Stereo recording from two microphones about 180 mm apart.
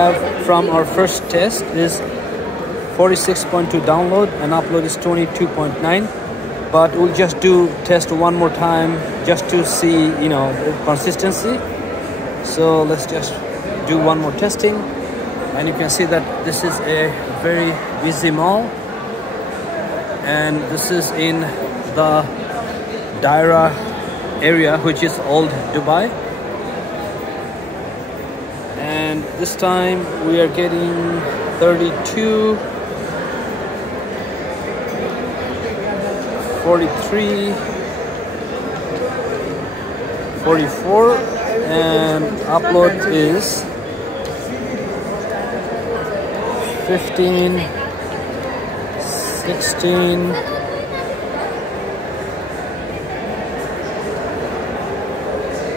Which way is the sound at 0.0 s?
15° left (ahead or behind).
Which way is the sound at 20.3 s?
15° left (ahead or behind).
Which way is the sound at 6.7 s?
15° left (ahead or behind).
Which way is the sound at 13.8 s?
15° left (ahead or behind).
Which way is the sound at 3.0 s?
10° left (ahead or behind).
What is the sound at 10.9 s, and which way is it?
Speech, 15° left (ahead or behind).